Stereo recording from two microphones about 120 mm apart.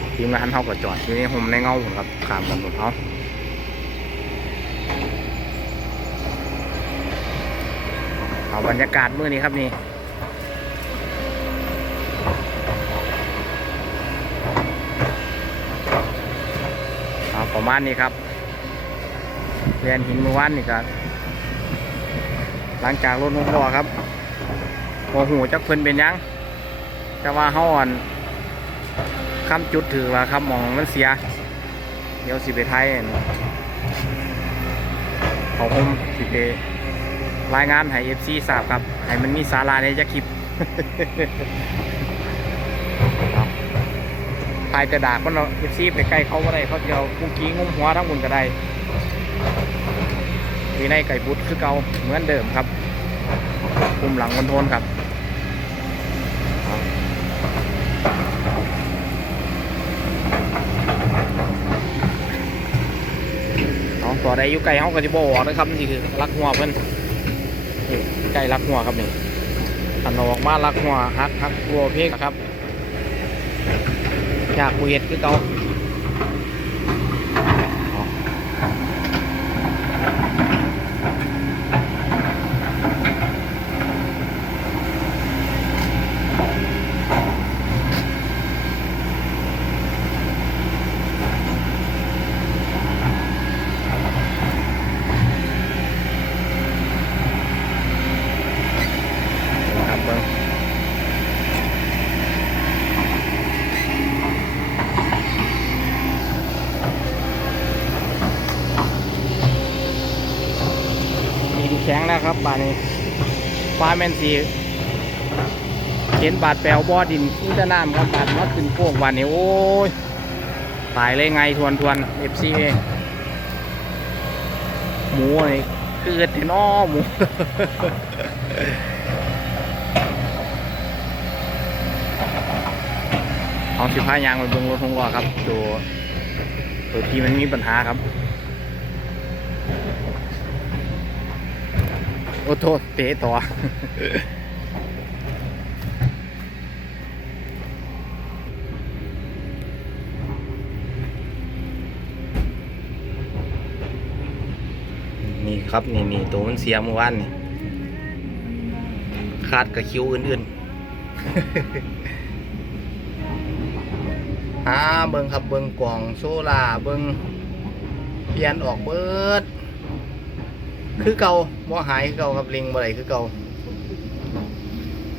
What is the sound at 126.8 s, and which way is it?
Speech, centre (ahead or behind).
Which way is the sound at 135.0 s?
5° left (ahead or behind).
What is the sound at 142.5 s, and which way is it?
Speech, 15° left (ahead or behind).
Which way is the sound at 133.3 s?
20° left (ahead or behind).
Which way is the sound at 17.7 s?
10° left (ahead or behind).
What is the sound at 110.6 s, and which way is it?
Vehicle, 40° left (ahead or behind).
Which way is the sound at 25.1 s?
5° left (ahead or behind).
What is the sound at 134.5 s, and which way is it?
Speech, 15° right (ahead or behind).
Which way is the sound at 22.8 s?
25° left (ahead or behind).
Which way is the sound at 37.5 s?
15° left (ahead or behind).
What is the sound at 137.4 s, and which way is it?
Speech, 15° left (ahead or behind).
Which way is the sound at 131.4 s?
25° left (ahead or behind).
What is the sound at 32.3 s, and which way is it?
Speech, 25° left (ahead or behind).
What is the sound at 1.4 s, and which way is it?
Speech, 10° right (ahead or behind).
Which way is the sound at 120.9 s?
10° left (ahead or behind).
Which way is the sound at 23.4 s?
Centre (ahead or behind).